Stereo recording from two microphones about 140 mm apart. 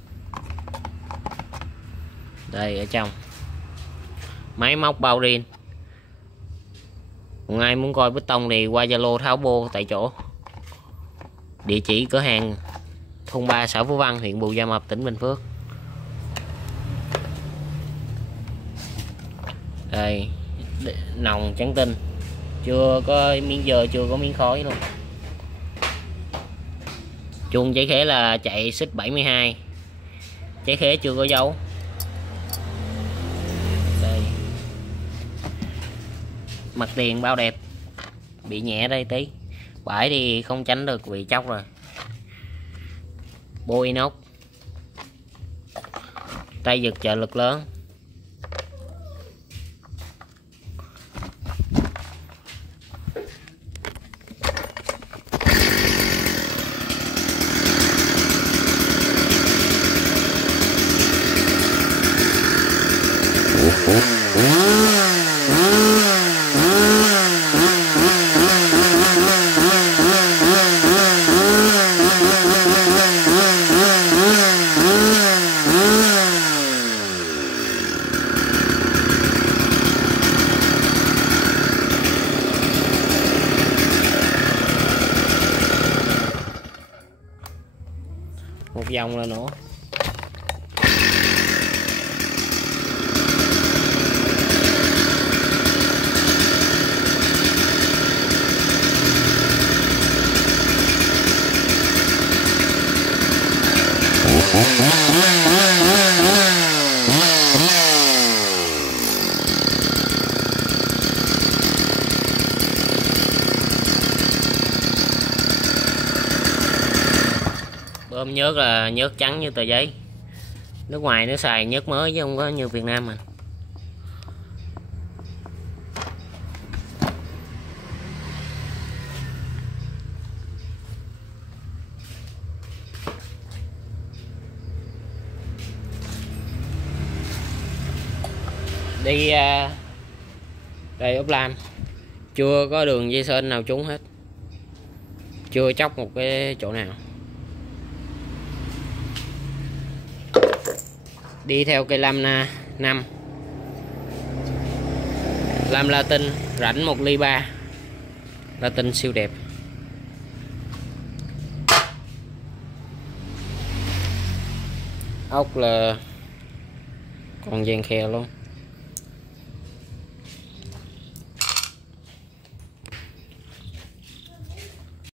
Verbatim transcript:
Đây ở trong máy móc bao riêng. Còn ai muốn coi bê tông thì qua Zalo tháo bô tại chỗ. Địa chỉ cửa hàng thôn ba xã Phú Văn, huyện Bù Gia Mập, tỉnh Bình Phước. Đây nòng trắng tinh, chưa có miếng dơ, chưa có miếng khói luôn. Chuông cháy khế là chạy xích bảy mươi hai, cháy khế chưa có dấu. Đây mặt tiền bao đẹp, bị nhẹ đây tí, bãi thì không tránh được bị chóc rồi. Bô inox, tay giật trợ lực lớn. Một vòng là nữa. Bơm nhớt là nhớt trắng như tờ giấy. Nước ngoài nó xài nhớt mới chứ không có như Việt Nam mà. Đi uh, đây ốp lam chưa có đường dây sên nào trúng hết, chưa chóc một cái chỗ nào. Đi theo cây lam năm, lam Latin rãnh một ly ba, Latin siêu đẹp. Ốc là còn dàn khe luôn.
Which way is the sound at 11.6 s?
Centre (ahead or behind).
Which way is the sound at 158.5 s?
Centre (ahead or behind).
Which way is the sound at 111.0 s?
5° left (ahead or behind).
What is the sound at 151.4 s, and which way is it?
Speech, 20° left (ahead or behind).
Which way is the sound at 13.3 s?
10° right (ahead or behind).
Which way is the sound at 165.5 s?
10° left (ahead or behind).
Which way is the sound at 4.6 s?
5° left (ahead or behind).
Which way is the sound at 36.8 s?
5° left (ahead or behind).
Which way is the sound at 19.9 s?
Centre (ahead or behind).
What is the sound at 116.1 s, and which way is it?
Chainsaw, 15° left (ahead or behind).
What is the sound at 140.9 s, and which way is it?
Speech, 5° left (ahead or behind).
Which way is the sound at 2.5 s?
Centre (ahead or behind).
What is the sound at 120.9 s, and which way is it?
Speech, 20° left (ahead or behind).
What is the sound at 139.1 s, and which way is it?
Speech, centre (ahead or behind).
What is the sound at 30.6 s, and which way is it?
Speech, 15° right (ahead or behind).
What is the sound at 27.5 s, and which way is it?
Speech, 5° right (ahead or behind).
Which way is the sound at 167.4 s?
10° left (ahead or behind).